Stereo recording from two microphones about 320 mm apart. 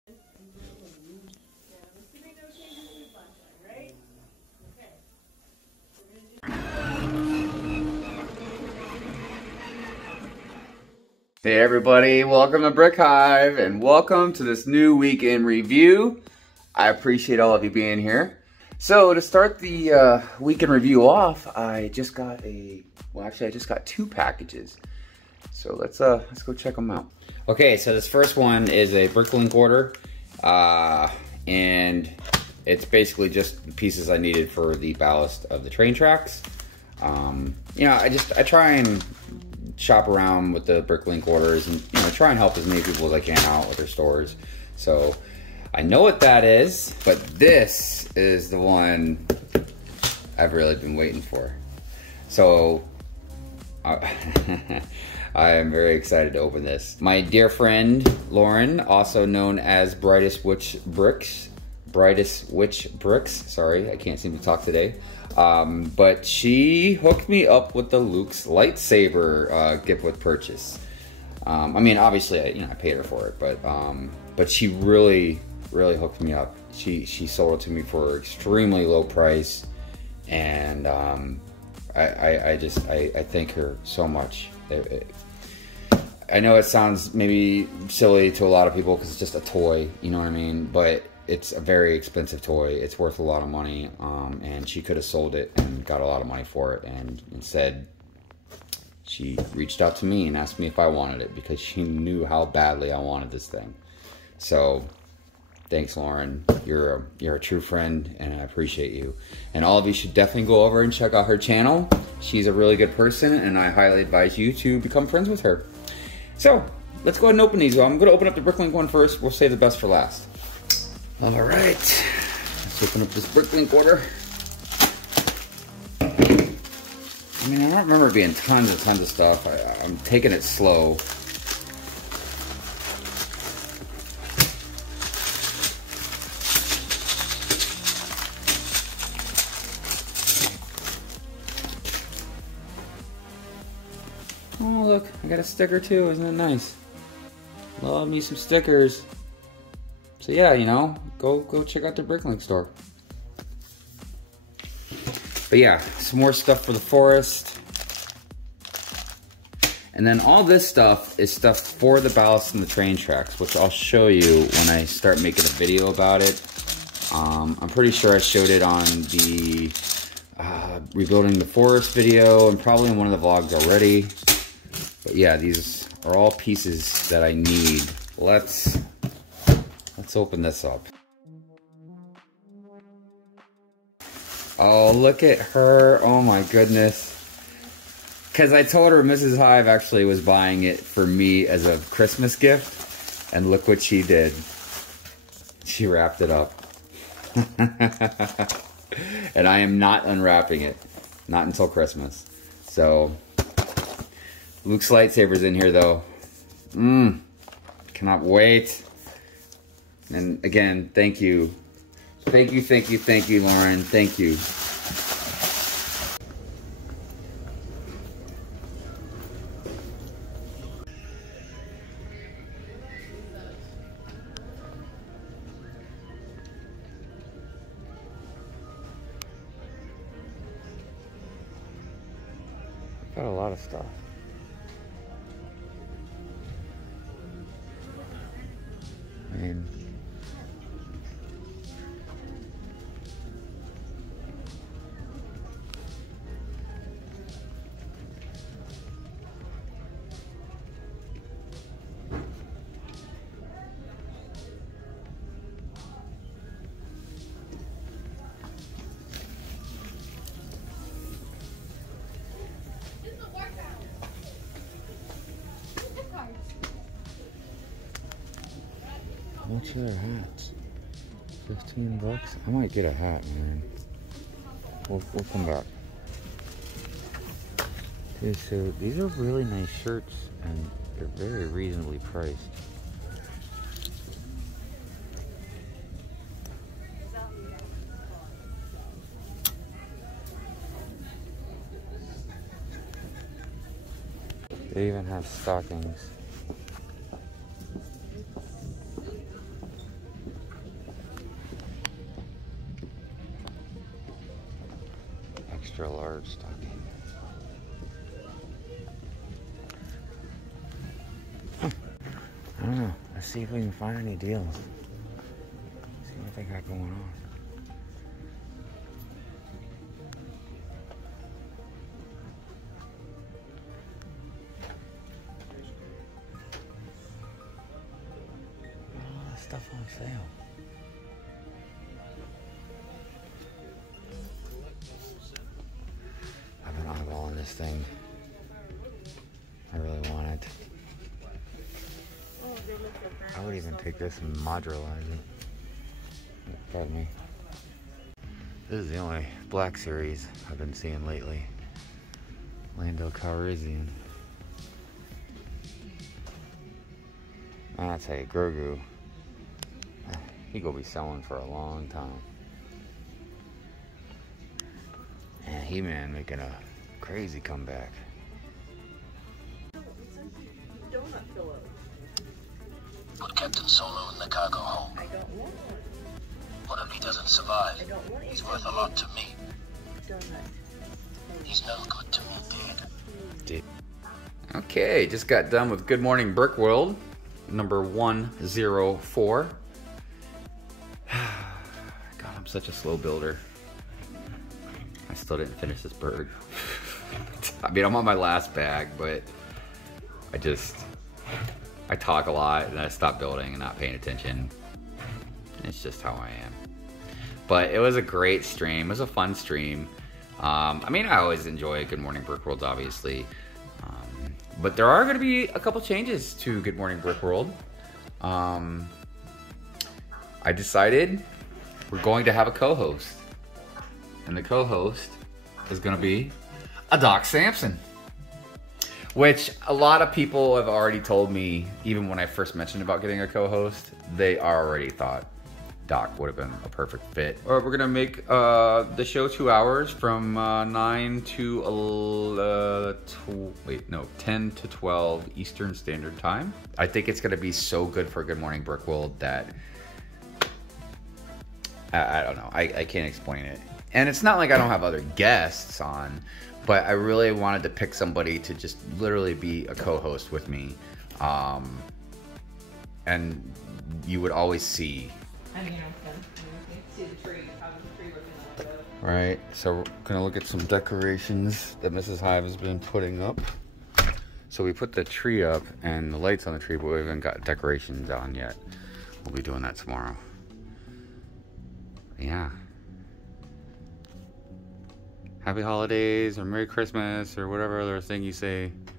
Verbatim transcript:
Hey everybody, welcome to Brick Hive and welcome to this new week in review. I appreciate all of you being here. So to start the uh, week in review off, I just got a, well actually I just got two packages. So let's uh let's go check them out. Okay, so this first one is a Bricklink order, uh, and it's basically just the pieces I needed for the ballast of the train tracks. Um, you know, I just I try and shop around with the Bricklink orders and, you know, try and help as many people as I can out with their stores. So I know what that is, but this is the one I've really been waiting for. So uh, I am very excited to open this. My dear friend Lauren, also known as Brightest Witch Bricks, Brightest Witch Bricks, sorry, I can't seem to talk today. Um, but she hooked me up with the Luke's lightsaber uh, gift with purchase. Um, I mean, obviously, I, you know, I paid her for it, but um, but she really, really hooked me up. She she sold it to me for an extremely low price, and um, I, I I just I, I thank her so much. It, it, I know it sounds maybe silly to a lot of people because it's just a toy, you know what I mean, but it's a very expensive toy. It's worth a lot of money, um, and she could have sold it and got a lot of money for it. And instead, she reached out to me and asked me if I wanted it because she knew how badly I wanted this thing. So, thanks, Lauren. You're a, you're a true friend, and I appreciate you. And all of you should definitely go over and check out her channel. She's a really good person, and I highly advise you to become friends with her. So, let's go ahead and open these. I'm going to open up the Bricklink one first. We'll save the best for last. All right, let's open up this Bricklink order. I mean, I don't remember being tons and tons of stuff. I, I'm taking it slow. Oh, look, I got a sticker too. Isn't it nice? Love me some stickers. So yeah, you know, go go check out the Bricklink store. But yeah, some more stuff for the forest. And then all this stuff is stuff for the ballast and the train tracks, which I'll show you when I start making a video about it. Um, I'm pretty sure I showed it on the uh, rebuilding the forest video and probably in one of the vlogs already. But yeah, these are all pieces that I need. Let's... Let's open this up. Oh, look at her. Oh my goodness. Because I told her Missus Hive actually was buying it for me as a Christmas gift. And look what she did. She wrapped it up. And I am not unwrapping it. Not until Christmas. So, Luke's lightsaber's in here though. Mmm. Cannot wait. And again, thank you. Thank you, thank you, thank you, Lauren. Thank you. Got a lot of stuff. I mean, What's our hats? Fifteen bucks. I might get a hat, man. We'll we'll come back. Okay, so these are really nice shirts, and they're very reasonably priced. They even have stockings. Extra large stocking. Huh. I don't know. Let's see if we can find any deals. See what they got going on. All this stuff on sale. Thing I really wanted. I would even take this and modularize it. Pardon me. This is the only black series I've been seeing lately. Lando Calrissian. I'll tell you, Grogu, he gonna be selling for a long time. And He-Man making a crazy comeback. Put Captain Solo in the cargo hold. I don't want one. What if he doesn't survive? I don't want He's worth a lot to me. He's no good to me, dead. Okay, just got done with Good Morning Brick World, number one oh four. God, I'm such a slow builder. I still didn't finish this bird. I mean, I'm on my last bag, but I just, I talk a lot and I stop building and not paying attention. It's just how I am. But it was a great stream. It was a fun stream. Um, I mean, I always enjoy Good Morning Brick Worlds, obviously. Um, but there are going to be a couple changes to Good Morning Brick World. Um, I decided we're going to have a co-host. And the co-host is going to be a Doc Samson, which a lot of people have already told me, even when I first mentioned about getting a co-host, they already thought Doc would have been a perfect fit. Or we're gonna make uh, the show two hours from uh, nine to uh, wait no ten to twelve Eastern Standard Time. I think it's gonna be so good for Good Morning Brick World that I, I don't know. I, I can't explain it. And it's not like I don't have other guests on, but I really wanted to pick somebody to just literally be a co-host with me. Um, and you would always see. I mean, see the tree, how the tree looking in the window. Right, so we're gonna look at some decorations that Missus Hive has been putting up. So we put the tree up and the lights on the tree, but we haven't got decorations on yet. We'll be doing that tomorrow. Yeah. Happy holidays or Merry Christmas or whatever other thing you say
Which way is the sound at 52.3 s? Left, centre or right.
Left.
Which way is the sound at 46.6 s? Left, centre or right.
Left.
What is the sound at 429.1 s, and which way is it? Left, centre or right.
Speech, centre.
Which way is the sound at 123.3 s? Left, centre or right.
Left.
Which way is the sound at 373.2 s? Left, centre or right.
Centre.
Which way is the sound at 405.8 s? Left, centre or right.
Centre.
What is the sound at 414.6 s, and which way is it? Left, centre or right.
Speech, centre.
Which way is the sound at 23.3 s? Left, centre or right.
Centre.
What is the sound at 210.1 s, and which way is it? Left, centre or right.
Speech, left.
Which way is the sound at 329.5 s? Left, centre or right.
Centre.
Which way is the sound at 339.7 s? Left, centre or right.
Centre.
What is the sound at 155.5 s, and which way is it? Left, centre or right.
Speech, left.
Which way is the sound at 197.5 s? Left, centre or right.
Left.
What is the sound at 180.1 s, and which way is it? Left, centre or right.
Coin, left.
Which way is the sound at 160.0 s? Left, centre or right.
Left.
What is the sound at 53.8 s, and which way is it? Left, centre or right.
Speech, left.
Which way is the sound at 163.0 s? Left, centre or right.
Left.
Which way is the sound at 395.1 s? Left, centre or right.
Centre.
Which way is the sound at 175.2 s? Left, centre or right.
Left.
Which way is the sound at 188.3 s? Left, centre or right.
Left.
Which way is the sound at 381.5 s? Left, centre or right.
Centre.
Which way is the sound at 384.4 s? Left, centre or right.
Centre.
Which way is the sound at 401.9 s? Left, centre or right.
Centre.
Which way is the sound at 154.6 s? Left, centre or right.
Centre.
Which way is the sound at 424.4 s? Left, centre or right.
Centre.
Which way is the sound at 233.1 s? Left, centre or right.
Centre.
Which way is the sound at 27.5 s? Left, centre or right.
Left.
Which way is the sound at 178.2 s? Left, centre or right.
Left.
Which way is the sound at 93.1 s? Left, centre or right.
Centre.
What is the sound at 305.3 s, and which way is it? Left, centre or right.
Speech, centre.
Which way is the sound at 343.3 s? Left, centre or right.
Centre.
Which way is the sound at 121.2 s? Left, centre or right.
Left.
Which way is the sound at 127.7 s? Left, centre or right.
Left.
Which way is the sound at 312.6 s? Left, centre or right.
Centre.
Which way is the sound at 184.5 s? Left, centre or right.
Left.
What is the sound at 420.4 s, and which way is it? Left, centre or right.
Speech, centre.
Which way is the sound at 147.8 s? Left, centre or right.
Centre.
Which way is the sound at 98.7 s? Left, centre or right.
Centre.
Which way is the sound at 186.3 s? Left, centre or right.
Left.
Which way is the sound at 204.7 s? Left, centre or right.
Left.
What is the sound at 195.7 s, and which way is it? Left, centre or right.
Speech, left.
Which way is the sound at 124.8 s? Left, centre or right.
Centre.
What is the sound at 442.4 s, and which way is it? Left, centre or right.
Music, centre.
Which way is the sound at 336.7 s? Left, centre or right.
Centre.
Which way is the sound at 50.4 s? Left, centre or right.
Left.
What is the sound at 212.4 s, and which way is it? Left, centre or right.
Speech, left.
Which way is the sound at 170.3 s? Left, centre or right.
Left.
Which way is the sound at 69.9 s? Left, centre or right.
Left.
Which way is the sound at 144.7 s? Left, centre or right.
Left.